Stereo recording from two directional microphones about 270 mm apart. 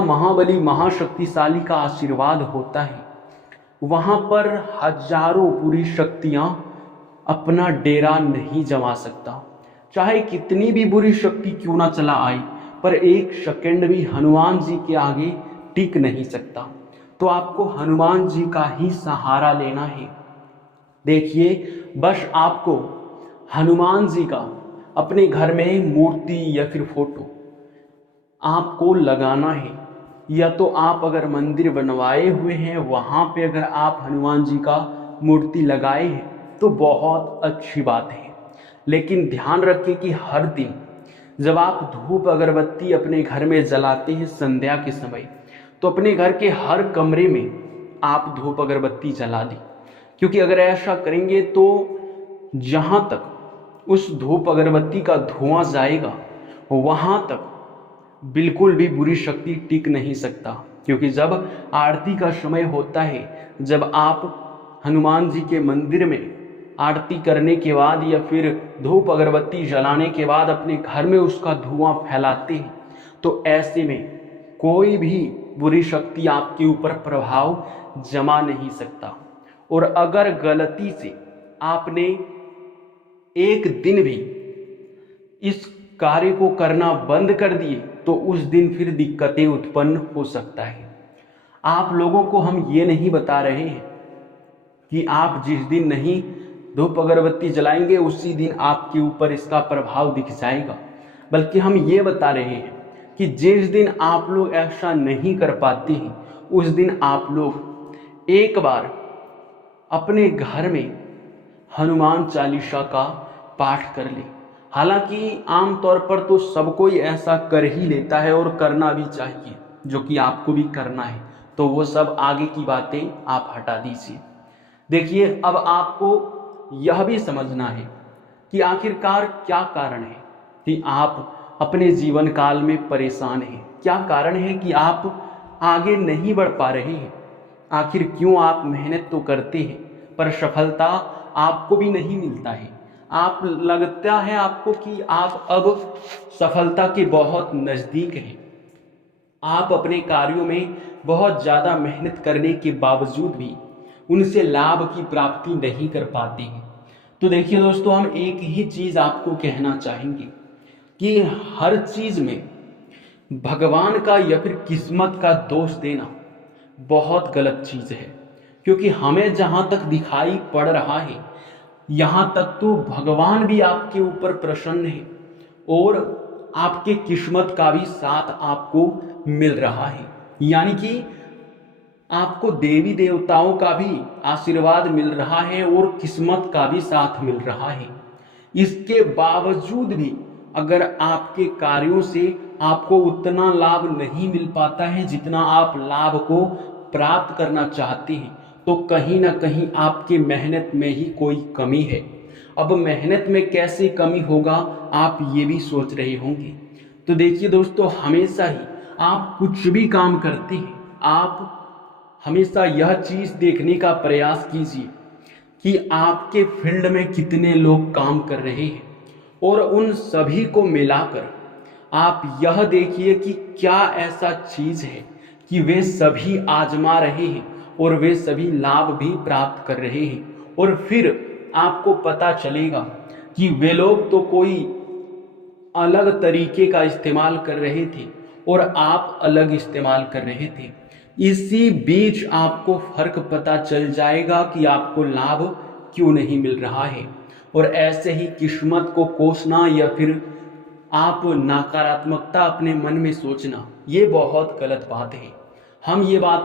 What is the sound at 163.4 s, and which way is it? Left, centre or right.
A man's voice, left.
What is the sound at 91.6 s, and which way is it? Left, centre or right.
A man's voice, centre.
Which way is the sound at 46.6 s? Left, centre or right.
Centre.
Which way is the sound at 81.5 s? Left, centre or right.
Centre.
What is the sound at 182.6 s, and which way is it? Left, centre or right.
Speech, left.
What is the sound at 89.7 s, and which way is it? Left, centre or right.
A man's voice, centre.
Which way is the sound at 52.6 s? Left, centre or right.
Centre.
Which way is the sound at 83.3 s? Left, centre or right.
Centre.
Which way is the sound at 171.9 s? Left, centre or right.
Left.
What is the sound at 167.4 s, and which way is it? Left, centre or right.
Speech, left.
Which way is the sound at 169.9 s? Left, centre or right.
Left.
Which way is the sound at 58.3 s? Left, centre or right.
Centre.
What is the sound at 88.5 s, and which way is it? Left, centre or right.
A man's voice, centre.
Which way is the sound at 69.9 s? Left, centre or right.
Centre.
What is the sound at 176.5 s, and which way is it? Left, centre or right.
A man's voice, left.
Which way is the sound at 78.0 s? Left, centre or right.
Centre.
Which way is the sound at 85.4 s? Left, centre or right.
Centre.